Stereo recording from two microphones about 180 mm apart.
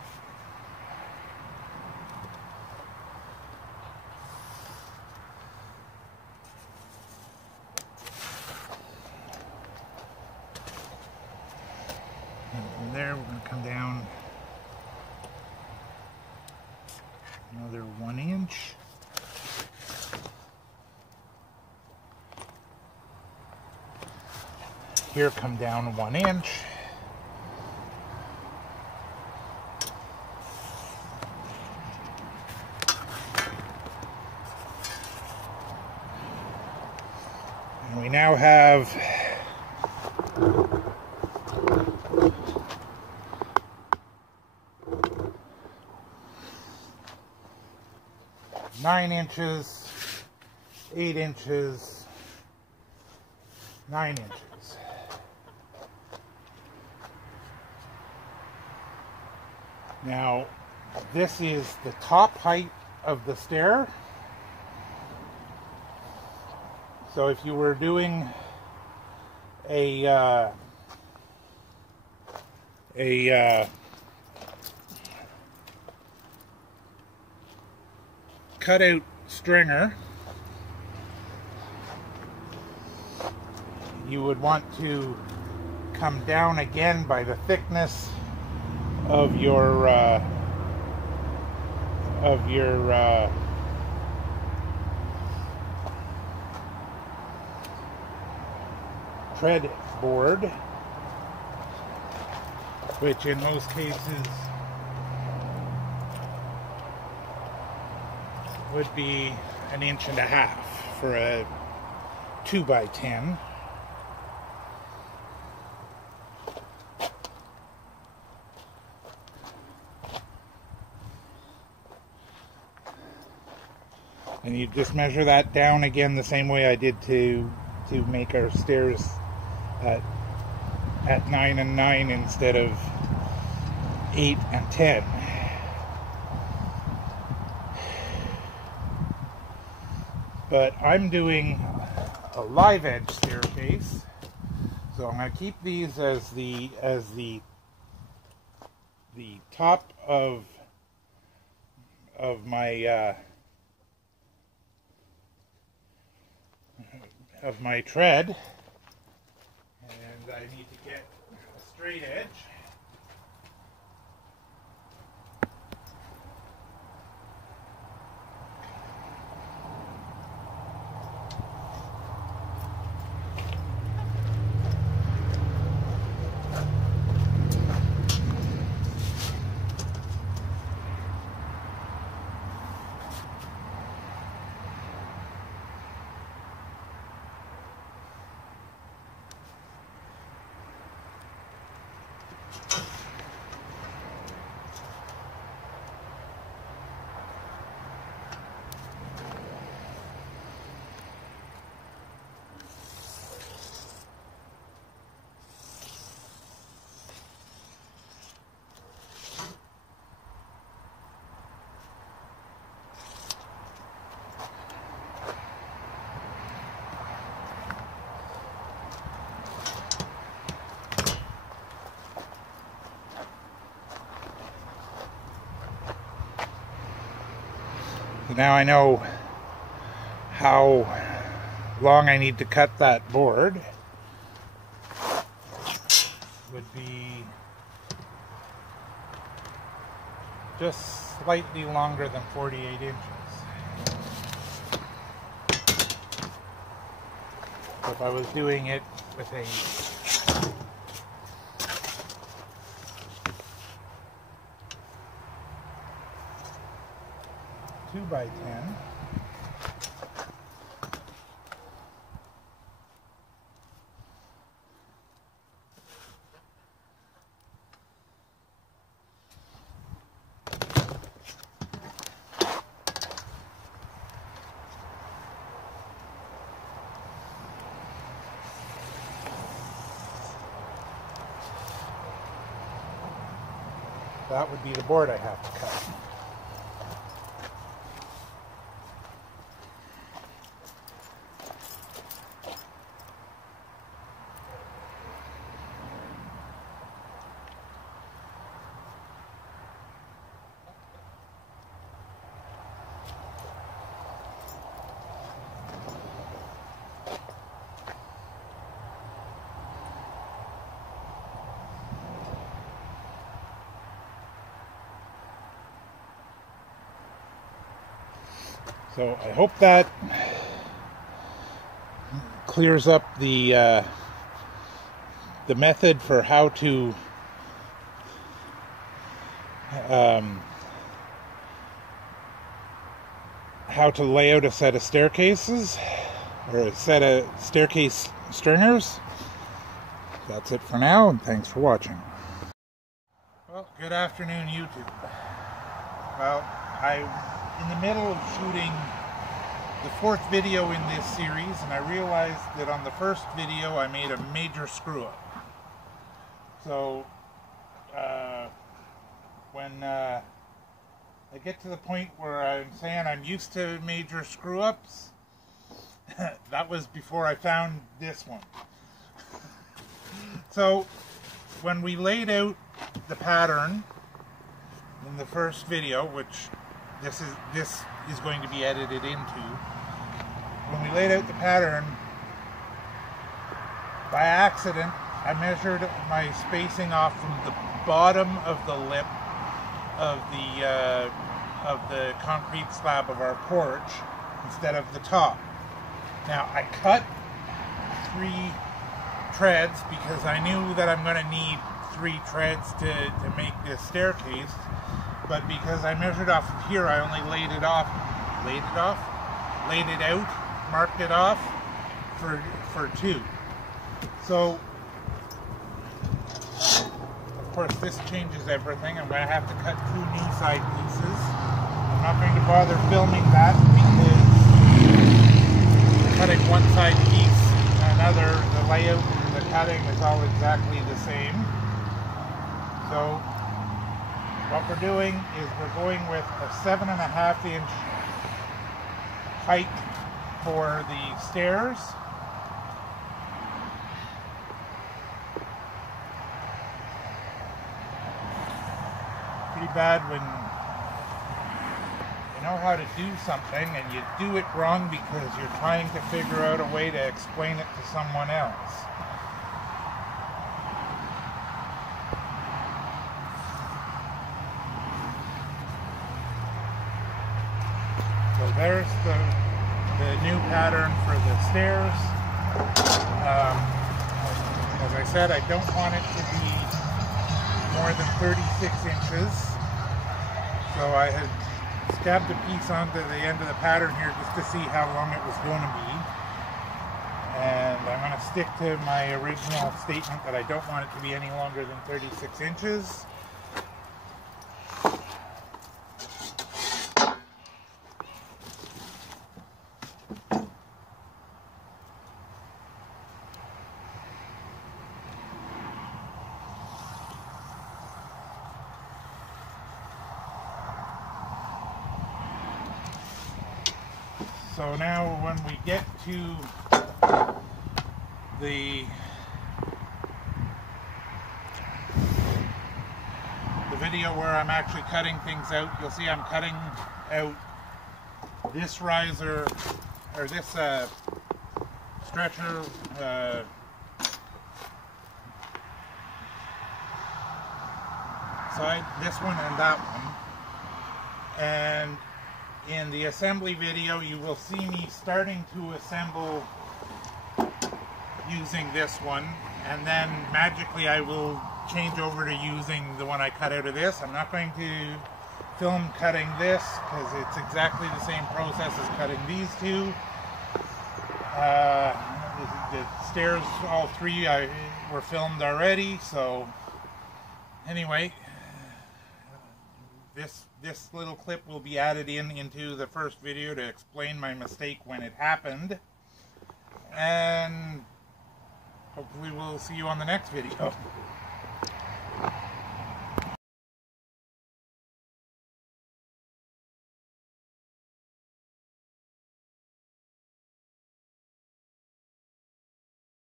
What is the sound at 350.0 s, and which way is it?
Speech, 5° left (ahead or behind).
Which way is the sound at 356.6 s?
10° left (ahead or behind).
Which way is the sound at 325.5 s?
35° right (ahead or behind).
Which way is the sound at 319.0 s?
55° right (ahead or behind).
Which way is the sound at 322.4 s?
30° right (ahead or behind).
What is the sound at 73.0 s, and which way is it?
Speech, 55° right (ahead or behind).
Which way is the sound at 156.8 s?
55° right (ahead or behind).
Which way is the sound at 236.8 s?
10° right (ahead or behind).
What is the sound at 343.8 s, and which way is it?
Speech, 5° left (ahead or behind).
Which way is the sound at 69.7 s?
35° right (ahead or behind).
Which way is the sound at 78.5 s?
75° left (ahead or behind).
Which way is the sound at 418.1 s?
Centre (ahead or behind).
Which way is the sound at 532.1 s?
5° left (ahead or behind).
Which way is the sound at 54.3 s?
20° right (ahead or behind).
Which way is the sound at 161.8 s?
65° left (ahead or behind).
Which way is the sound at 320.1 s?
30° right (ahead or behind).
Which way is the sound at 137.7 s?
55° right (ahead or behind).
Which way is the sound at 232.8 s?
30° right (ahead or behind).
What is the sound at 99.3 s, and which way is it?
Speech, 50° right (ahead or behind).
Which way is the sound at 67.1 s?
30° right (ahead or behind).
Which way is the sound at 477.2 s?
55° right (ahead or behind).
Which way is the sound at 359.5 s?
10° left (ahead or behind).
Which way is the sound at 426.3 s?
5° right (ahead or behind).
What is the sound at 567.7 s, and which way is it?
Speech, 5° left (ahead or behind).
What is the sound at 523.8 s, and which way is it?
Speech, centre (ahead or behind).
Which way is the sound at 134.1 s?
50° right (ahead or behind).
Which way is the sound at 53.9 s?
20° right (ahead or behind).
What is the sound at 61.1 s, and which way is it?
Speech, 35° right (ahead or behind).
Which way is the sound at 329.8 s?
40° right (ahead or behind).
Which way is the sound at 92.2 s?
50° right (ahead or behind).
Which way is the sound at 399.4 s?
10° right (ahead or behind).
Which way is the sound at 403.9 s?
5° right (ahead or behind).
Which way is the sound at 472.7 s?
5° left (ahead or behind).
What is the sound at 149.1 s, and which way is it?
Speech, 50° right (ahead or behind).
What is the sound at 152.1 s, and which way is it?
Speech, 50° right (ahead or behind).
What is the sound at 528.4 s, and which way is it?
Speech, 5° left (ahead or behind).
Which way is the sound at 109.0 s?
90° left.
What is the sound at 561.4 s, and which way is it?
Speech, 10° left (ahead or behind).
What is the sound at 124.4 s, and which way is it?
Speech, 50° right (ahead or behind).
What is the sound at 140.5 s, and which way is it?
Speech, 55° right (ahead or behind).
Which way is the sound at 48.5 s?
20° right (ahead or behind).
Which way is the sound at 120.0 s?
30° left (ahead or behind).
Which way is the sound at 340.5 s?
30° right (ahead or behind).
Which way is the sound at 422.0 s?
Centre (ahead or behind).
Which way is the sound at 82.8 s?
55° right (ahead or behind).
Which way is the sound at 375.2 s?
Centre (ahead or behind).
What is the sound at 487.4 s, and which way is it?
Speech, 10° right (ahead or behind).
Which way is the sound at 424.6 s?
50° right (ahead or behind).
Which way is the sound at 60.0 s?
50° right (ahead or behind).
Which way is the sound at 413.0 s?
10° left (ahead or behind).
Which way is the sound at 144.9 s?
20° right (ahead or behind).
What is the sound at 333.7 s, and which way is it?
Speech, 45° right (ahead or behind).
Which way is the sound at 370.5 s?
5° left (ahead or behind).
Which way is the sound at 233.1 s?
50° right (ahead or behind).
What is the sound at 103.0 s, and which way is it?
Speech, 75° left (ahead or behind).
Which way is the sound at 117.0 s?
35° left (ahead or behind).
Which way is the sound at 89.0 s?
45° right (ahead or behind).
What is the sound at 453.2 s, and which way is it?
Speech, centre (ahead or behind).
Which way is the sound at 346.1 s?
5° left (ahead or behind).